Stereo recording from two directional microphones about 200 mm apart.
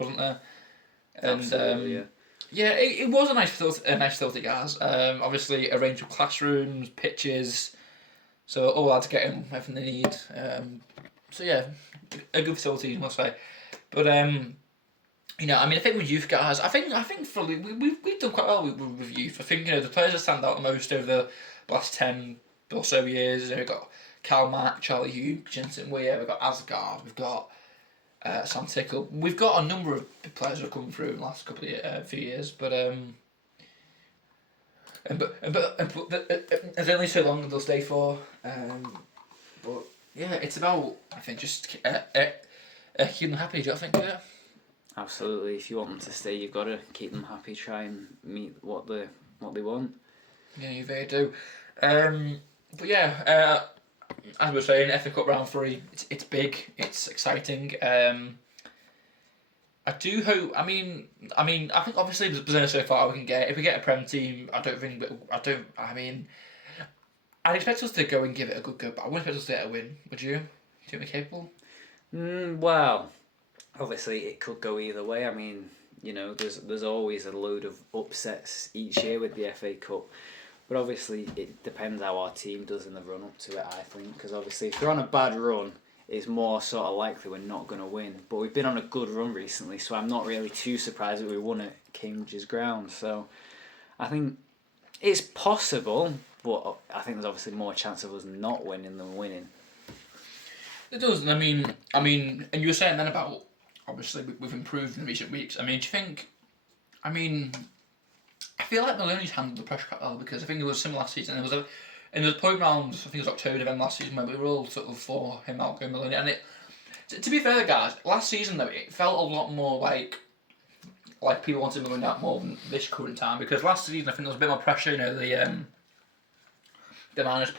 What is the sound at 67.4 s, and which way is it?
Speech, 50° right (ahead or behind).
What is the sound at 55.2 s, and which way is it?
Speech, 50° right (ahead or behind).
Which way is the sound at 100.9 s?
50° right (ahead or behind).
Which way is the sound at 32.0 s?
50° right (ahead or behind).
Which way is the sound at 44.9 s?
10° right (ahead or behind).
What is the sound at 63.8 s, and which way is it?
Speech, 50° right (ahead or behind).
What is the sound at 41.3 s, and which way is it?
Speech, 55° right (ahead or behind).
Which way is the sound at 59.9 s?
50° right (ahead or behind).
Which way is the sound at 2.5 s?
50° right (ahead or behind).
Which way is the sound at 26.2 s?
45° right (ahead or behind).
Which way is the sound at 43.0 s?
55° right (ahead or behind).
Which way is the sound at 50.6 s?
55° right (ahead or behind).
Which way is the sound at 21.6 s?
50° right (ahead or behind).